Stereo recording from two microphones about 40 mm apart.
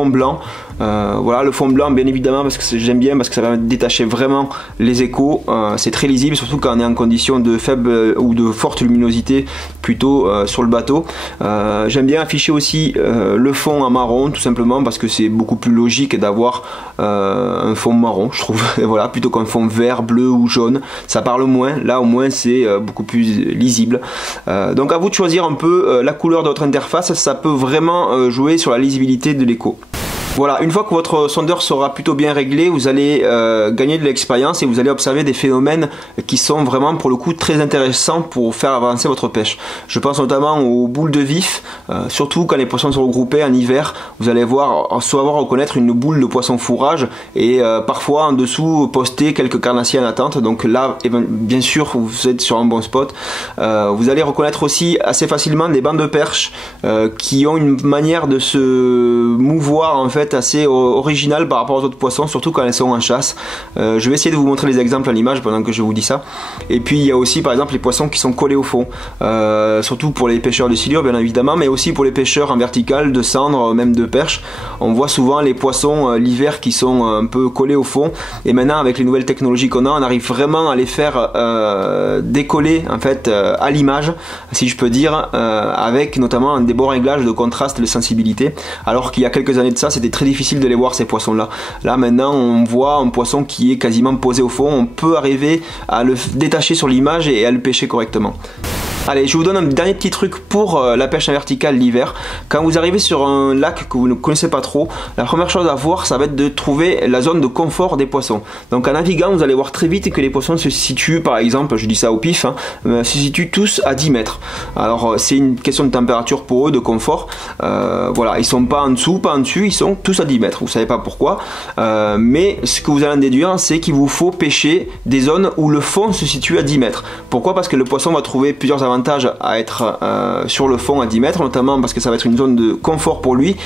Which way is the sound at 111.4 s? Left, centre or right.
Right.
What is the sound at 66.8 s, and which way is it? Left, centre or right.
Speech, centre.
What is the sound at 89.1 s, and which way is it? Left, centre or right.
Speech, centre.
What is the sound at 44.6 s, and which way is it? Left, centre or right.
Speech, centre.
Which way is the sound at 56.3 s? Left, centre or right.
Centre.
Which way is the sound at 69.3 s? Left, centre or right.
Centre.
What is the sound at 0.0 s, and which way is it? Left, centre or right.
Speech, right.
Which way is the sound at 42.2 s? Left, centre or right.
Centre.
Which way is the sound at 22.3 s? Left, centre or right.
Right.